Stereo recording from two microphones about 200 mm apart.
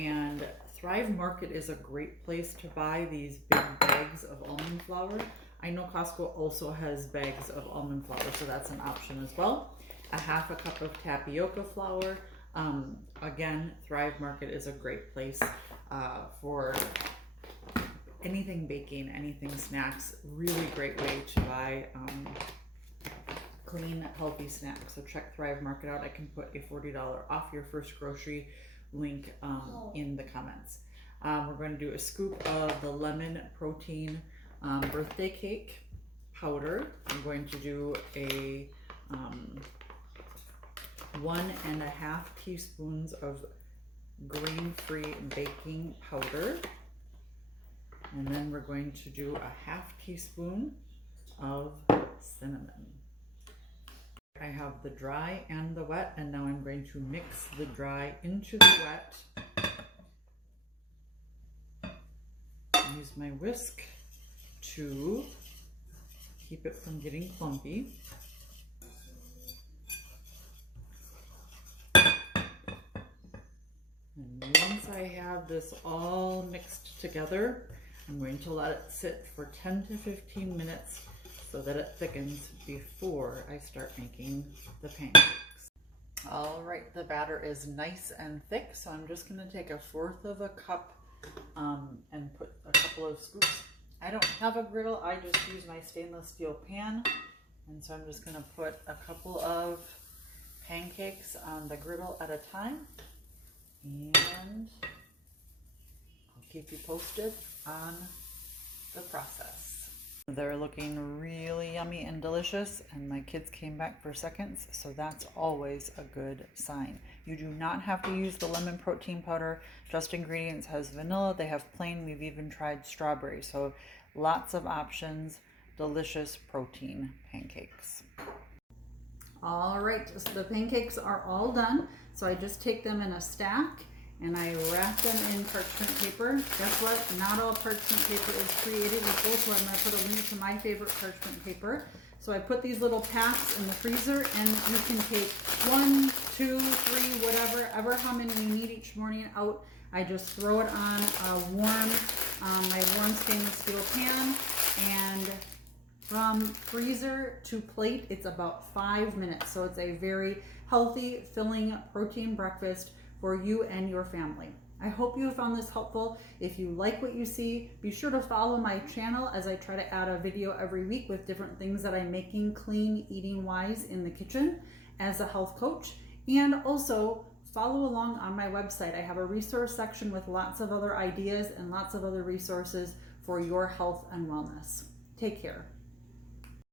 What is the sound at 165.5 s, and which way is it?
Speech, 15° right (ahead or behind).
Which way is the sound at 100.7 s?
10° right (ahead or behind).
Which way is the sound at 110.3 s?
Centre (ahead or behind).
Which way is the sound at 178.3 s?
15° right (ahead or behind).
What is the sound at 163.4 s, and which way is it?
Speech, 15° right (ahead or behind).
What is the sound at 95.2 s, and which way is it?
Speech, 5° right (ahead or behind).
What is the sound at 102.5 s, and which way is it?
Speech, 5° right (ahead or behind).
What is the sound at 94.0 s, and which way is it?
Cutlery, 10° right (ahead or behind).